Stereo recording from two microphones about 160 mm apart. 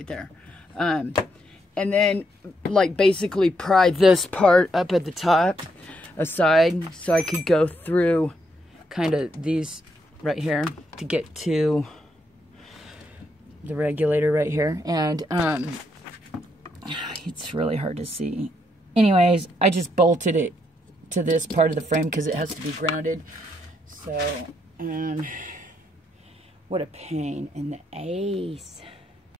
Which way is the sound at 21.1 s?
55° right (ahead or behind).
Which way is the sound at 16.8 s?
30° right (ahead or behind).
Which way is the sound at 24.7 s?
60° right (ahead or behind).